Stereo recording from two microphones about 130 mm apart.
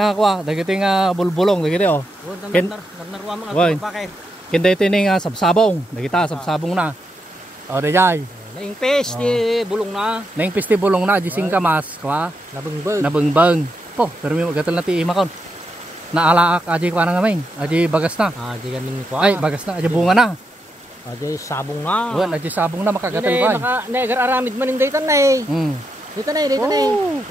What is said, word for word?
Kuha, dagiti nga bulbulong dagiti oh. Ken narnaruan mga bakay. Ken dagiti ni nga sabsabong, dagita sabsabong na. Oh, dayay. Naingpis ti bulong na. Naingpis ti bulong na jising kamas, kuha. Nabengbeng. Nabengbeng. Po, pero mi magatal na ti imakon. Naalaak aji kuha na ngamin. Aji bagas na. Aji gamin kuha. Ay, bagas na, aji bunga na. Aji sabong na. Wan, aji sabong na makagatal kuha. Maka negar aramid man indaytan nay. Hmm. Dito nay, dito nay.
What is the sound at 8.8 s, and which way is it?
Speech, 5° left (ahead or behind).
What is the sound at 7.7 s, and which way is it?
Speech, 20° right (ahead or behind).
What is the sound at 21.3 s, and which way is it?
Speech, 25° left (ahead or behind).